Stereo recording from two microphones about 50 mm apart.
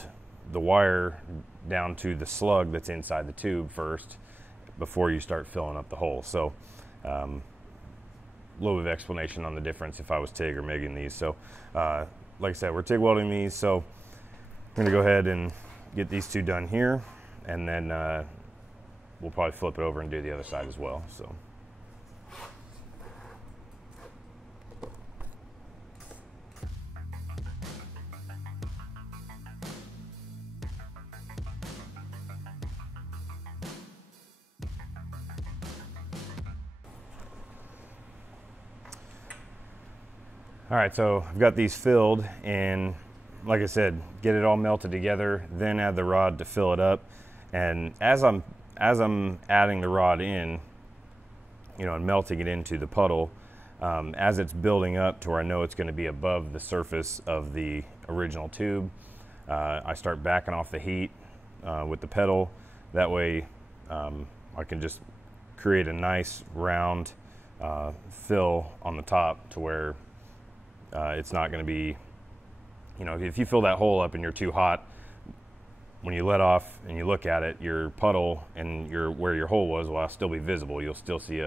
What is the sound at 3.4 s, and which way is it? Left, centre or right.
Speech, centre.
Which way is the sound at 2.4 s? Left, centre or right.
Right.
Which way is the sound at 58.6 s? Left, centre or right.
Centre.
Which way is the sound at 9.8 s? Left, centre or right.
Right.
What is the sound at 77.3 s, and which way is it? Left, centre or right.
Speech, centre.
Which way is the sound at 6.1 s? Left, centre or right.
Right.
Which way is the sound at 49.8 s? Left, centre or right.
Centre.